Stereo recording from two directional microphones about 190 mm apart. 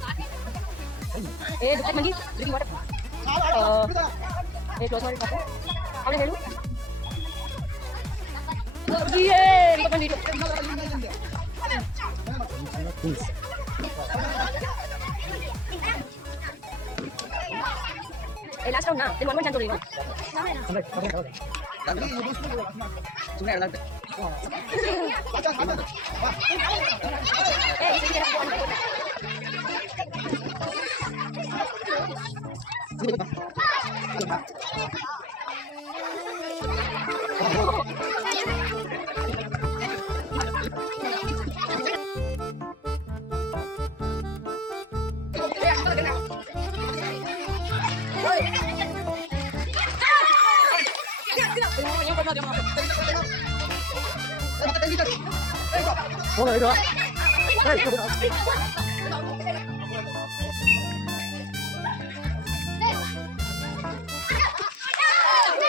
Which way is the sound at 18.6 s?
10° left (ahead or behind).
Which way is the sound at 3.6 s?
15° left (ahead or behind).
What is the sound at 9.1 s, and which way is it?
Speech, 10° left (ahead or behind).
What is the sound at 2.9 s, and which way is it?
Music, 40° right (ahead or behind).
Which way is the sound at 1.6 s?
15° left (ahead or behind).